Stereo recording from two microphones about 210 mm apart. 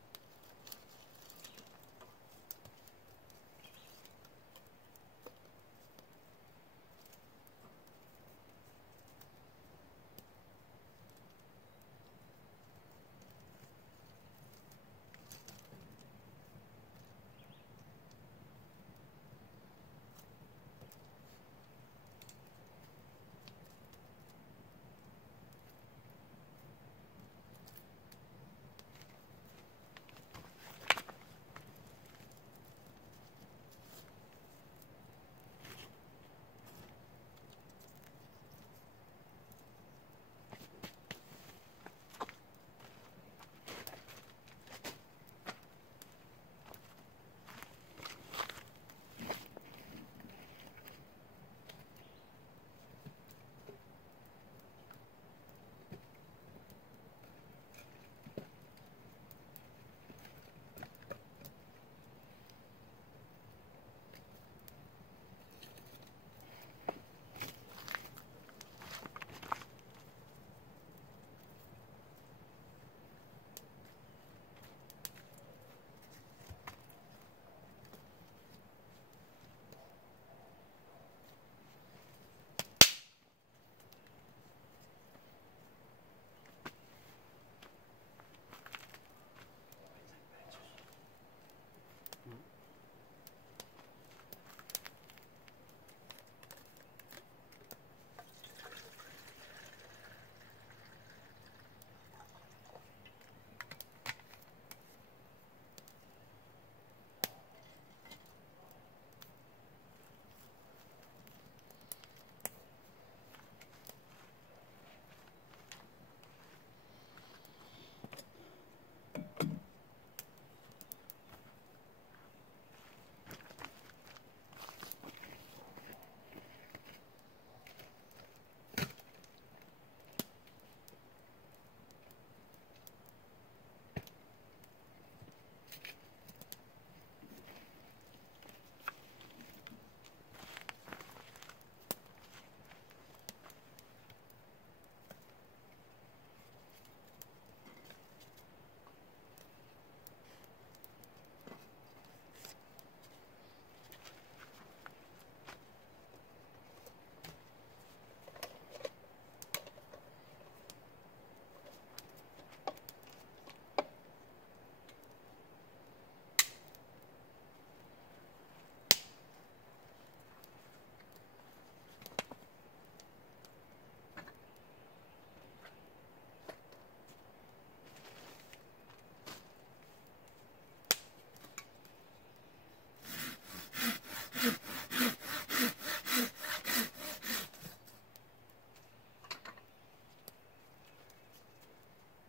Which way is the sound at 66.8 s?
40° right (ahead or behind).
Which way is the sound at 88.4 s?
5° right (ahead or behind).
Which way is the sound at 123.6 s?
10° right (ahead or behind).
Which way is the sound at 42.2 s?
5° right (ahead or behind).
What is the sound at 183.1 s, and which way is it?
Sawing, 5° left (ahead or behind).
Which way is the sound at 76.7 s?
10° right (ahead or behind).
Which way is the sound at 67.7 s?
20° right (ahead or behind).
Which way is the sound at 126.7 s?
45° right (ahead or behind).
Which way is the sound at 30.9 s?
5° right (ahead or behind).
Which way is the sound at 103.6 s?
10° right (ahead or behind).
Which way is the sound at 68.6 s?
15° right (ahead or behind).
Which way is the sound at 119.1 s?
35° left (ahead or behind).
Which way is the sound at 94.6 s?
10° right (ahead or behind).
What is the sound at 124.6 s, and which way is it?
Walk, 25° right (ahead or behind).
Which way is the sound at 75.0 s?
20° right (ahead or behind).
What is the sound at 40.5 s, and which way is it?
Walk, 10° right (ahead or behind).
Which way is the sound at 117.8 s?
30° left (ahead or behind).